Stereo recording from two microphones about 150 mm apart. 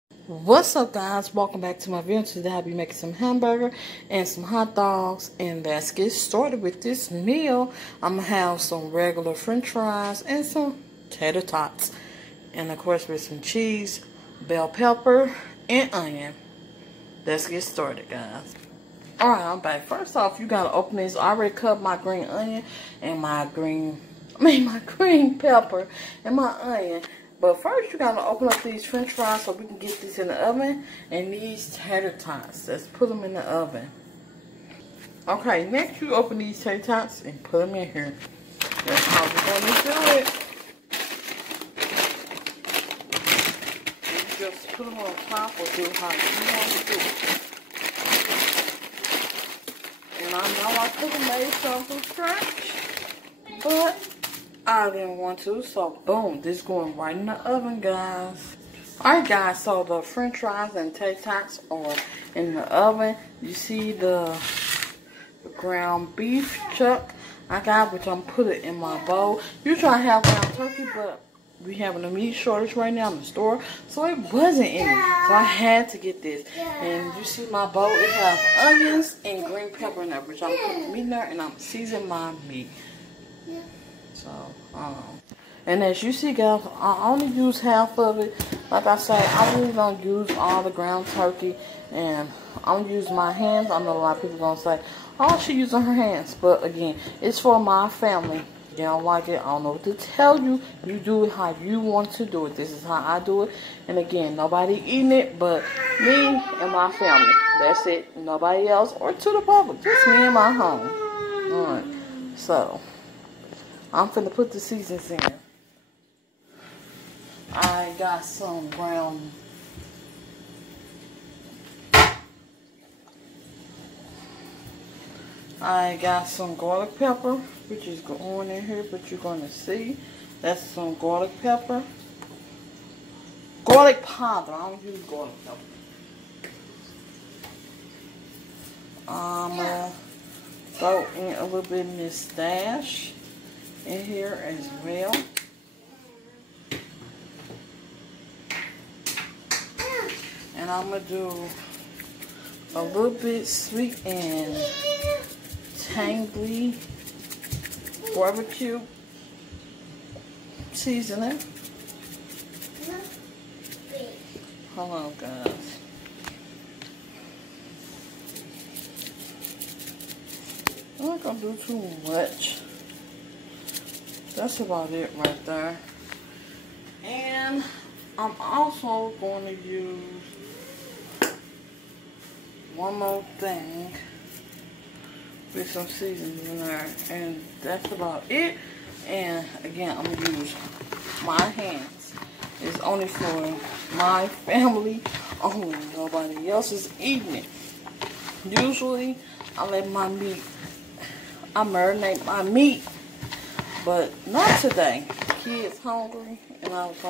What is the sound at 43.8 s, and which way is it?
Typewriter, 90° right.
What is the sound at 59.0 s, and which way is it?
A woman's voice, 10° left (ahead or behind).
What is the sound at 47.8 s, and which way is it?
Crumpling, 90° right.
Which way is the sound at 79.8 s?
10° right (ahead or behind).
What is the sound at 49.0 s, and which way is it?
Crumpling, 75° right (ahead or behind).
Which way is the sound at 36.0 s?
15° left (ahead or behind).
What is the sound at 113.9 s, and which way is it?
Speech, 20° right (ahead or behind).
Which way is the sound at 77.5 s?
10° left (ahead or behind).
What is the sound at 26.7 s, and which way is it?
Speech, 15° right (ahead or behind).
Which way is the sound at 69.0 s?
5° right (ahead or behind).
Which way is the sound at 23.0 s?
5° left (ahead or behind).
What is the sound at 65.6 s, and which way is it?
A woman's voice, 15° left (ahead or behind).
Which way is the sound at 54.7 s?
15° right (ahead or behind).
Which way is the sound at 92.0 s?
25° right (ahead or behind).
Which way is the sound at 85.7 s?
20° right (ahead or behind).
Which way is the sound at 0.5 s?
5° right (ahead or behind).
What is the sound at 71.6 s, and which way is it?
A woman's voice, 5° right (ahead or behind).